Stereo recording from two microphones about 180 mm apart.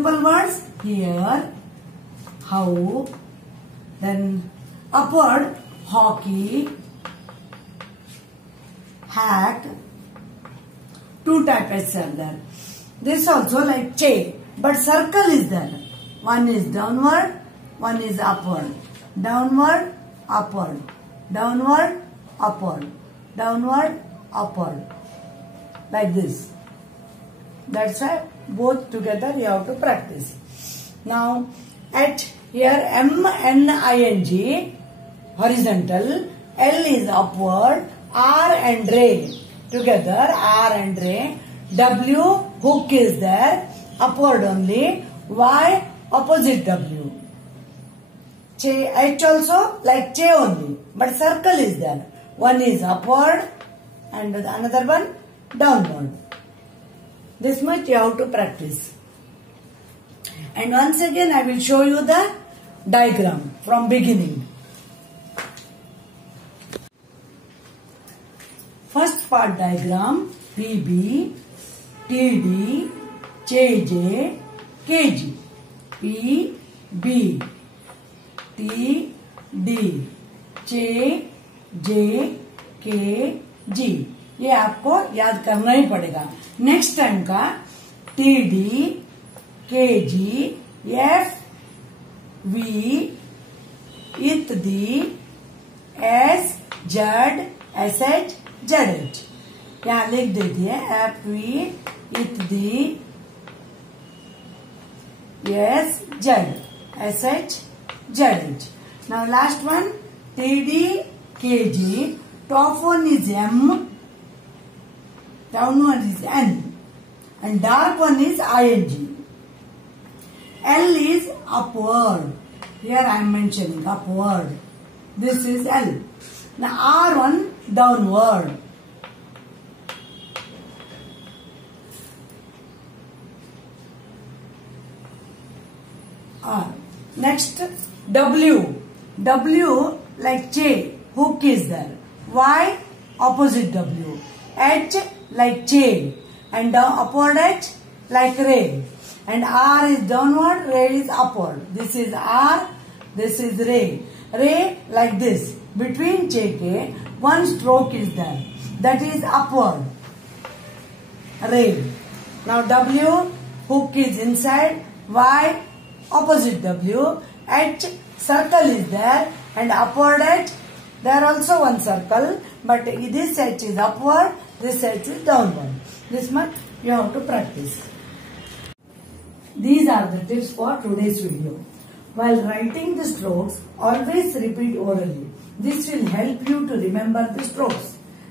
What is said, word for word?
Simple words here, how, then upward, hockey, hat. Two types are there. This also like check, but circle is there. One is downward, one is upward. Downward, upward. Downward, upward. Downward, upward. Like this. That's why both together you have to practice. Now at here M N I N G, horizontal, L is upward, R and ray. Together R and ray. W, hook is there, upward only. Y, opposite W. Che, H also like che only, but circle is there. One is upward and another one downward. This much you have to practice. And once again I will show you the diagram from beginning. First part diagram, P B, T D, J J, K G. P, B, T, D, J, J, K, G. ये आपको याद करना ही पड़ेगा. Next time का T D, के जी, F, we, इत दी, S, Z, S H, Z H. यहाँ लिख देती है एफ वी, इत दी, S, Z, S H, Z H. Now last one T D, के जी. Top one is M. Down one is N and dark one is I N G. L is upward. Here I am mentioning upward. This is L. Now R one downward. R. Next W. W like J. Hook is there. Y opposite W. H like chain and down upward H like ray, and R is downward, ray is upward. This is R, this is ray. Ray like this. Between J K, one stroke is there. That is upward. Ray. Now W, hook is inside, Y opposite W, H circle is there, and upward H. There also one circle, but this H is upward, this H is downward. This much you have to practice. These are the tips for today's video. While writing the strokes, always repeat orally. This will help you to remember the strokes.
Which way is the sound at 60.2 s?
50° right (ahead or behind).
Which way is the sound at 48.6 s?
35° right (ahead or behind).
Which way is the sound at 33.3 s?
20° right (ahead or behind).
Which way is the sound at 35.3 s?
35° right (ahead or behind).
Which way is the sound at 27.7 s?
20° right (ahead or behind).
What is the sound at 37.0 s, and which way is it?
Speech, 35° right (ahead or behind).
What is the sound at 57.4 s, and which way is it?
A woman's voice, 35° right (ahead or behind).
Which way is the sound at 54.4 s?
35° right (ahead or behind).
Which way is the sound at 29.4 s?
30° right (ahead or behind).